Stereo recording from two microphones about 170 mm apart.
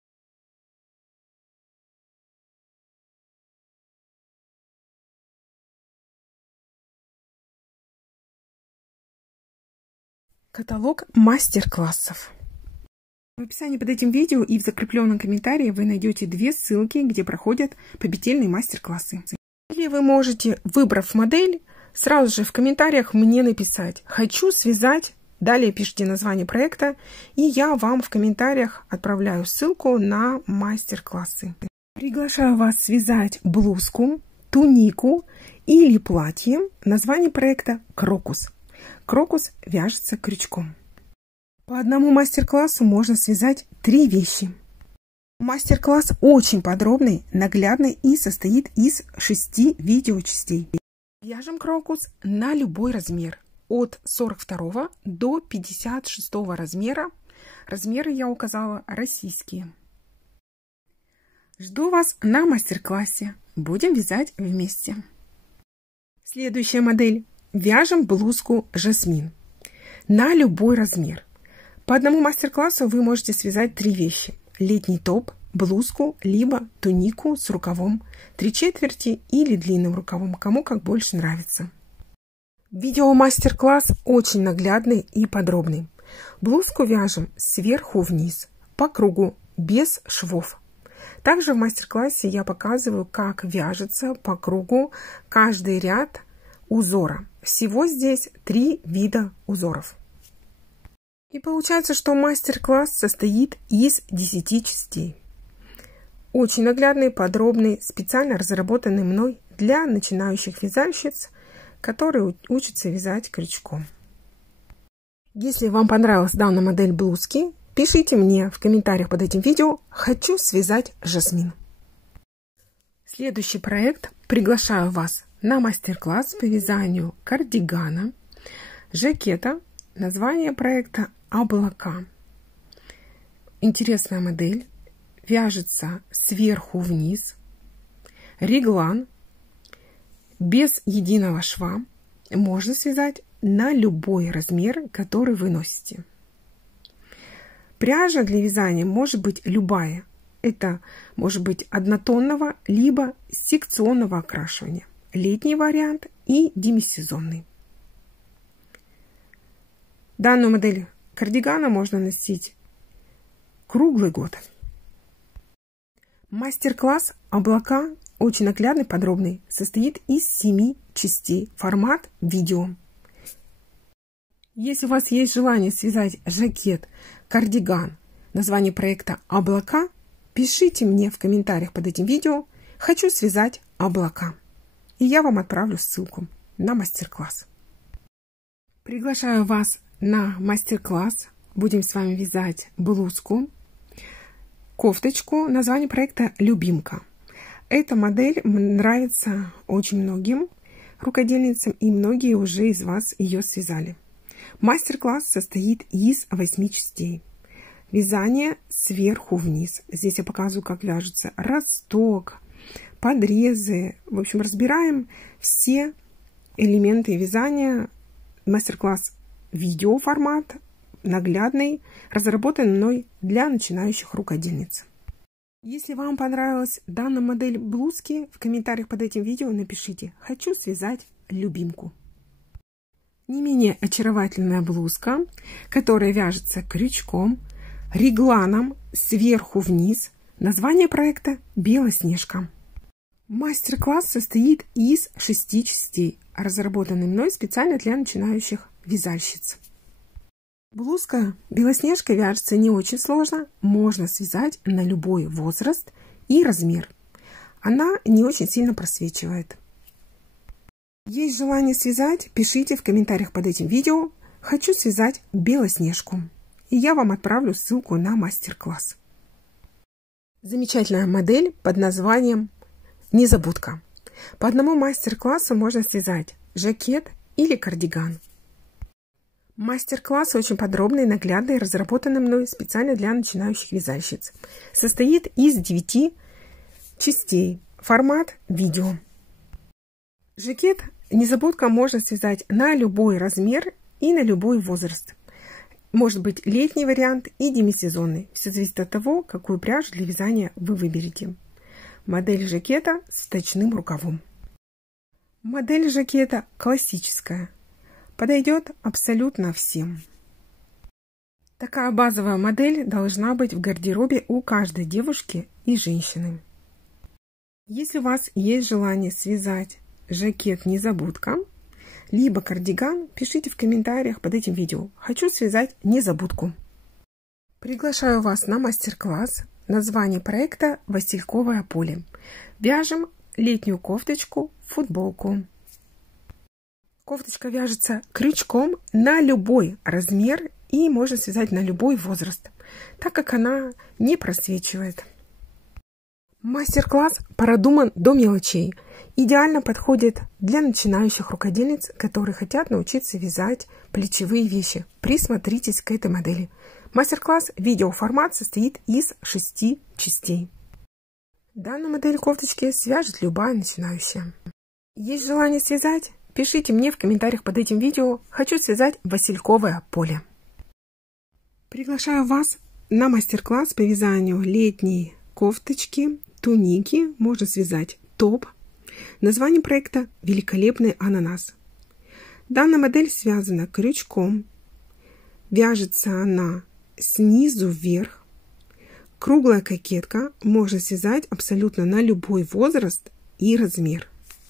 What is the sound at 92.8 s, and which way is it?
Speech, 10° left (ahead or behind).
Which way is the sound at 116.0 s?
10° left (ahead or behind).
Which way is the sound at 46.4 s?
15° left (ahead or behind).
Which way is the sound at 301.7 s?
10° left (ahead or behind).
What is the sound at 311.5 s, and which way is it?
Speech, 15° left (ahead or behind).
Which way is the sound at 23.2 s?
5° left (ahead or behind).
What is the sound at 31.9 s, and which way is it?
Speech, 20° left (ahead or behind).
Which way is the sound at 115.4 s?
20° left (ahead or behind).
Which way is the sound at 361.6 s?
10° left (ahead or behind).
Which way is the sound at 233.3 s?
10° left (ahead or behind).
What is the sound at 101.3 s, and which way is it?
Speech, 20° left (ahead or behind).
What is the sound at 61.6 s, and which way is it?
Speech, 10° left (ahead or behind).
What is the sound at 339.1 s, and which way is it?
Speech, 15° left (ahead or behind).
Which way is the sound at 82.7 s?
15° left (ahead or behind).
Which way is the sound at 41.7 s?
20° left (ahead or behind).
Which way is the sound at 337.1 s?
10° left (ahead or behind).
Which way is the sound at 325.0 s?
10° left (ahead or behind).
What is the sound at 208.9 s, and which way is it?
Speech, 10° left (ahead or behind).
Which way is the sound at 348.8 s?
15° left (ahead or behind).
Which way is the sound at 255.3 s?
15° left (ahead or behind).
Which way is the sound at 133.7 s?
10° left (ahead or behind).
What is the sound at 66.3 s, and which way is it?
Speech, 10° left (ahead or behind).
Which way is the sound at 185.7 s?
15° left (ahead or behind).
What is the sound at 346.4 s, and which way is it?
Speech, 20° left (ahead or behind).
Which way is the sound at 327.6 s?
20° left (ahead or behind).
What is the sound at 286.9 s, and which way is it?
Speech, 15° left (ahead or behind).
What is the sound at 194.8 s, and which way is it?
Speech, 10° left (ahead or behind).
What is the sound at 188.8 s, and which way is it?
Speech, 10° left (ahead or behind).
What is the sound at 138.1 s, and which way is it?
Speech, 10° left (ahead or behind).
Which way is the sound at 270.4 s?
25° left (ahead or behind).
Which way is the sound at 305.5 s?
10° left (ahead or behind).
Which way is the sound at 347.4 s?
Centre (ahead or behind).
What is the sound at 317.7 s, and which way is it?
Speech, 10° left (ahead or behind).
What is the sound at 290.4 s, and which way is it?
Speech, 10° left (ahead or behind).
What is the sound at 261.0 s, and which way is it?
Speech, 15° left (ahead or behind).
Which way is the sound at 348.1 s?
5° right (ahead or behind).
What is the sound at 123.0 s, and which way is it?
Speech, 10° left (ahead or behind).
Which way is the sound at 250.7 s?
20° left (ahead or behind).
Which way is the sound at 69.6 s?
10° left (ahead or behind).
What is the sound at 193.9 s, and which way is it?
Whispering, 10° left (ahead or behind).